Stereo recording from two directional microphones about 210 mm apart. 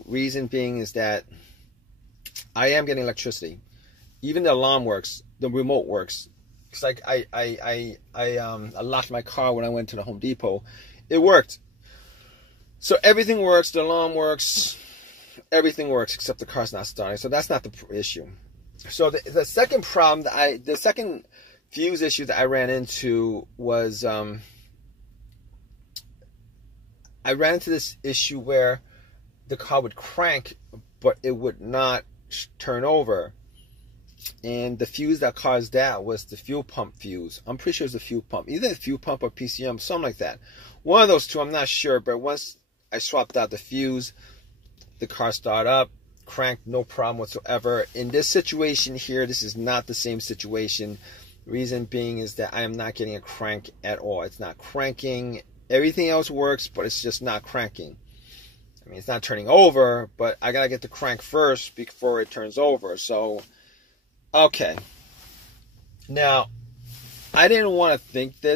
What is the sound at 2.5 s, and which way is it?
Speech, 40° left (ahead or behind).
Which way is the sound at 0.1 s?
40° left (ahead or behind).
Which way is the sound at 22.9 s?
40° left (ahead or behind).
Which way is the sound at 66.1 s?
40° left (ahead or behind).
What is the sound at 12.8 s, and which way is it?
Speech, 35° left (ahead or behind).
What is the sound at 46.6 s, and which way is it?
Speech, 40° left (ahead or behind).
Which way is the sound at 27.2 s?
40° left (ahead or behind).